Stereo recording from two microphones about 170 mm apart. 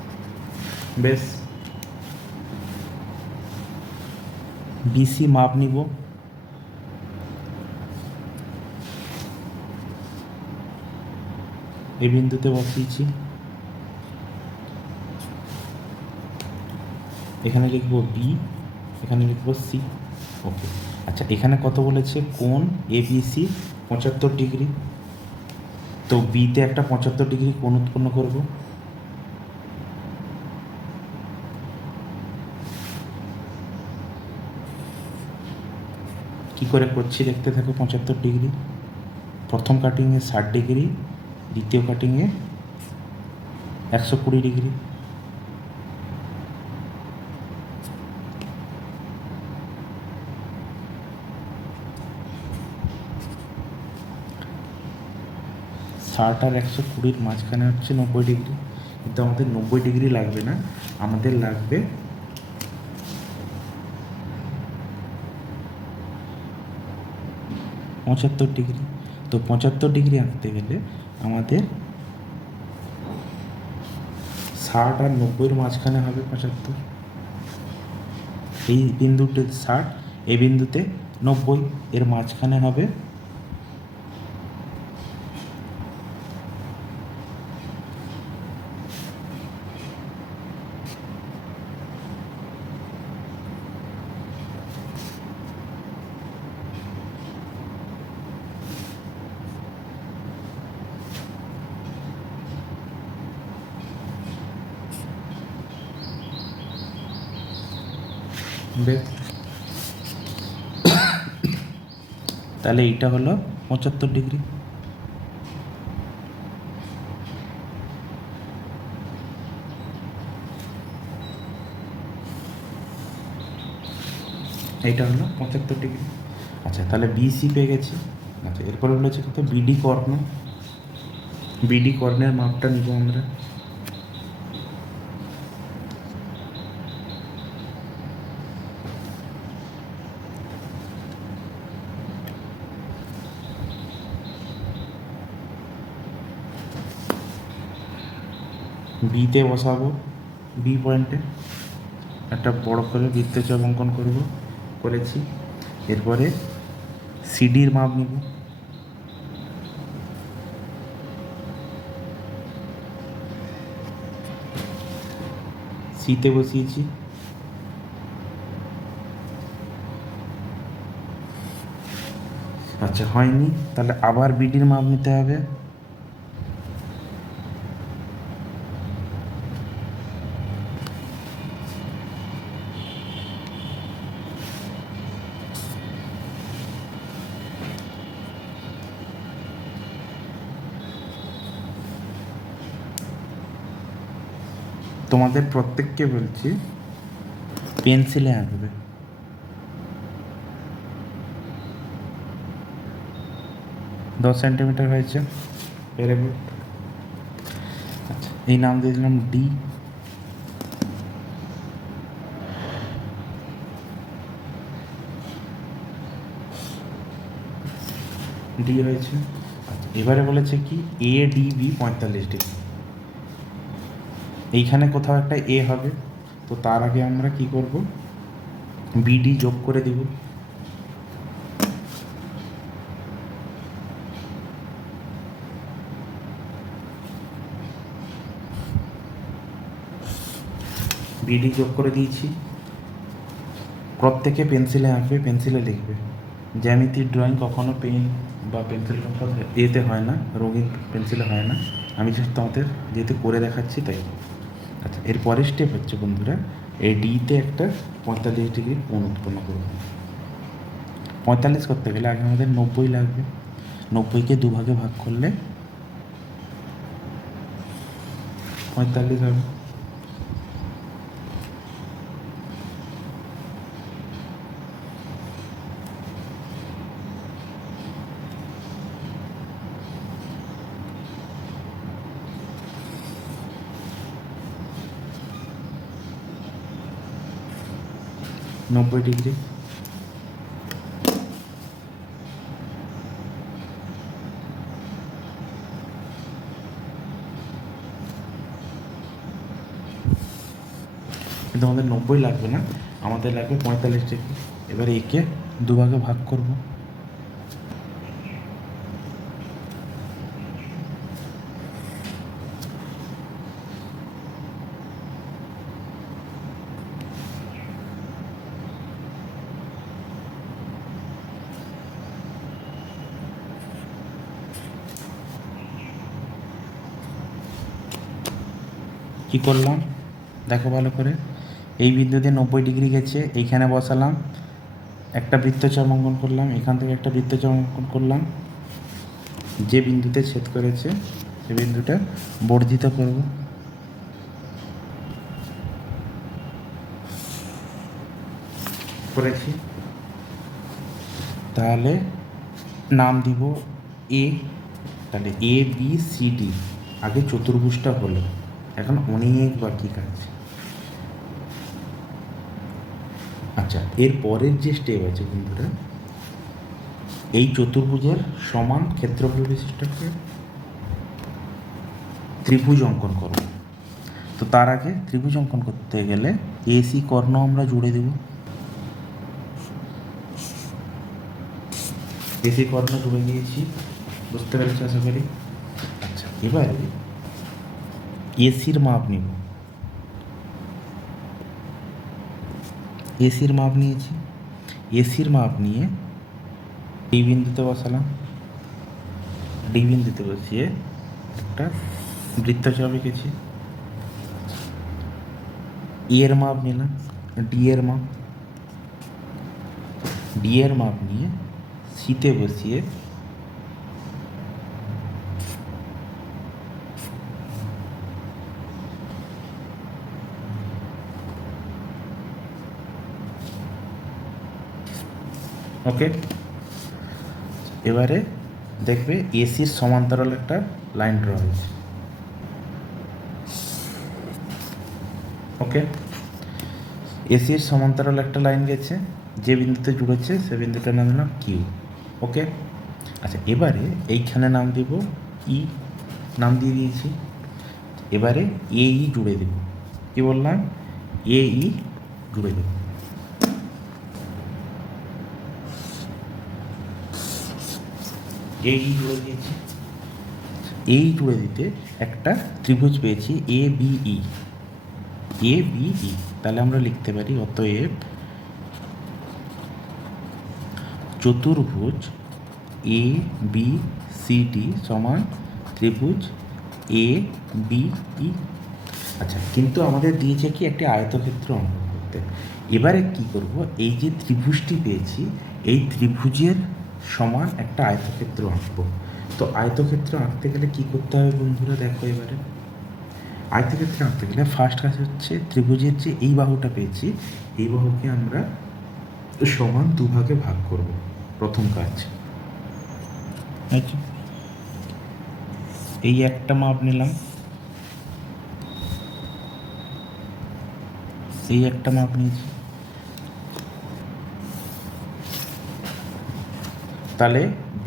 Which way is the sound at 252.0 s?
20° left (ahead or behind).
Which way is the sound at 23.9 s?
30° left (ahead or behind).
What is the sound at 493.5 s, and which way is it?
A man's voice, 15° left (ahead or behind).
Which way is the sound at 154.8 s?
15° left (ahead or behind).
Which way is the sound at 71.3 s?
35° left (ahead or behind).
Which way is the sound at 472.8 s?
25° left (ahead or behind).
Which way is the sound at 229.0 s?
20° left (ahead or behind).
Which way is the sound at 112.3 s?
30° left (ahead or behind).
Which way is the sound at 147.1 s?
15° right (ahead or behind).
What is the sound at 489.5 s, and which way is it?
Speech, 25° left (ahead or behind).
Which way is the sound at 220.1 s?
25° left (ahead or behind).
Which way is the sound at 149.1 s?
35° left (ahead or behind).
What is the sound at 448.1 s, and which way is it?
Speech, 20° left (ahead or behind).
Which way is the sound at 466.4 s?
30° left (ahead or behind).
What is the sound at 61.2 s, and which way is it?
A man's voice, 15° left (ahead or behind).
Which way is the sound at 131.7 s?
10° left (ahead or behind).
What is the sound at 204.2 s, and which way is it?
Speech, 25° left (ahead or behind).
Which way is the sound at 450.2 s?
5° left (ahead or behind).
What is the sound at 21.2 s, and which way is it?
Speech, 30° left (ahead or behind).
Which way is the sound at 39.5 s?
35° left (ahead or behind).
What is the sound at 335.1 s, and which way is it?
A man's voice, 25° left (ahead or behind).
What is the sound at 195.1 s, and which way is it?
Speech, 15° left (ahead or behind).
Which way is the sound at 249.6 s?
20° left (ahead or behind).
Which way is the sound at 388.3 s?
35° left (ahead or behind).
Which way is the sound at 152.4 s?
15° left (ahead or behind).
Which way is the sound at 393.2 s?
35° left (ahead or behind).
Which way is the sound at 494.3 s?
30° left (ahead or behind).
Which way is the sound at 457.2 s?
35° left (ahead or behind).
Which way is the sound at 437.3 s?
25° left (ahead or behind).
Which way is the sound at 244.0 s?
20° left (ahead or behind).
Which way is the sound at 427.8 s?
20° left (ahead or behind).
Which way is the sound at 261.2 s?
20° left (ahead or behind).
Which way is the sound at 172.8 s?
15° left (ahead or behind).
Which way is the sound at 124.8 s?
15° left (ahead or behind).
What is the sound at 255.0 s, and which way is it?
Speech, 25° left (ahead or behind).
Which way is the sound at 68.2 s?
35° left (ahead or behind).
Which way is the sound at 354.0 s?
35° left (ahead or behind).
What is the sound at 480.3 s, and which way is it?
Speech, 35° left (ahead or behind).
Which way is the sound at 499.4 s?
15° left (ahead or behind).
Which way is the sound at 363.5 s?
30° left (ahead or behind).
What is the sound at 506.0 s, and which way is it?
Speech, 45° left (ahead or behind).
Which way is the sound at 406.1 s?
25° left (ahead or behind).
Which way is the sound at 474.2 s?
25° left (ahead or behind).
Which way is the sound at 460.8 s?
25° left (ahead or behind).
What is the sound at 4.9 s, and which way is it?
Speech, 35° left (ahead or behind).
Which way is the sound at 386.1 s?
25° left (ahead or behind).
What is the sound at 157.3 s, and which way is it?
Speech, 15° left (ahead or behind).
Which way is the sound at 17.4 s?
30° left (ahead or behind).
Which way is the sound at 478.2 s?
25° left (ahead or behind).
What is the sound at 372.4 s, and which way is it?
Speech, 20° left (ahead or behind).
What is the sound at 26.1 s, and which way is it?
Speech, 25° left (ahead or behind).